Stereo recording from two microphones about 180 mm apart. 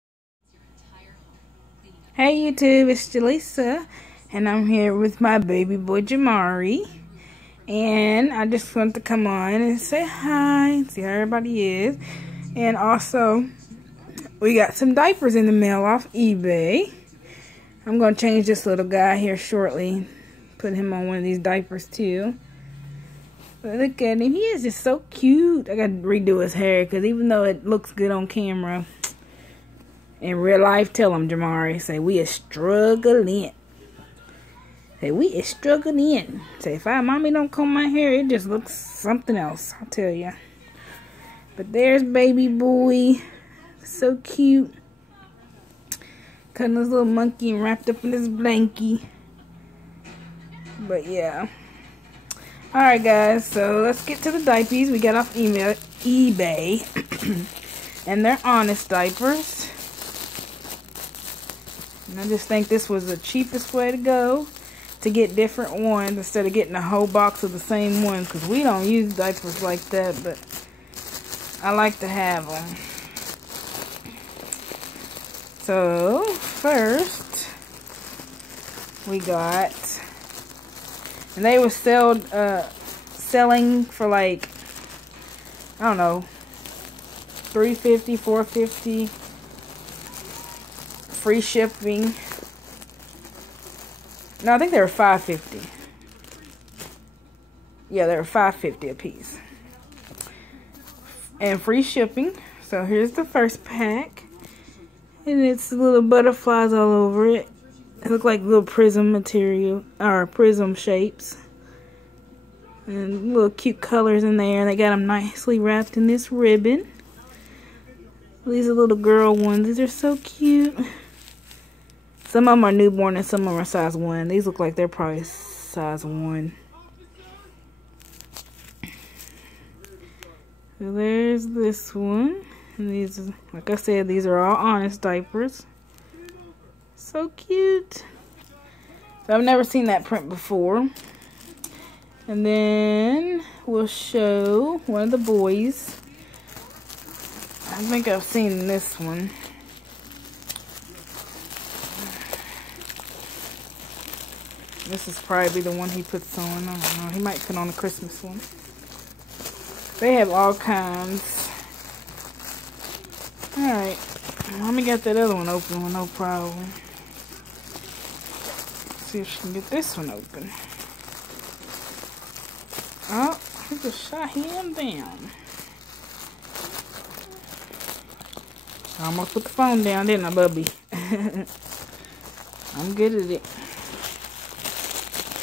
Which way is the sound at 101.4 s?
10° left (ahead or behind).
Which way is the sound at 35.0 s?
5° left (ahead or behind).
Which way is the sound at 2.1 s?
10° right (ahead or behind).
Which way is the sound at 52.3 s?
5° right (ahead or behind).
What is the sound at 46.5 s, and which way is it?
Speech, 5° left (ahead or behind).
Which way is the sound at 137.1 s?
Centre (ahead or behind).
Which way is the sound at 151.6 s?
30° left (ahead or behind).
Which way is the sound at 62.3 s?
Centre (ahead or behind).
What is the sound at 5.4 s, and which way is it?
Speech, centre (ahead or behind).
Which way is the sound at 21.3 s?
Centre (ahead or behind).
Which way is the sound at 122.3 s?
Centre (ahead or behind).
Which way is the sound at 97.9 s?
Centre (ahead or behind).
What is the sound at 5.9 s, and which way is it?
Speech, 15° right (ahead or behind).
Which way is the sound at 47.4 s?
10° right (ahead or behind).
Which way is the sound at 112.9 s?
Centre (ahead or behind).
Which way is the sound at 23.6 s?
Centre (ahead or behind).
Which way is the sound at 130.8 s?
Centre (ahead or behind).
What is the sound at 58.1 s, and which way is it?
Speech, centre (ahead or behind).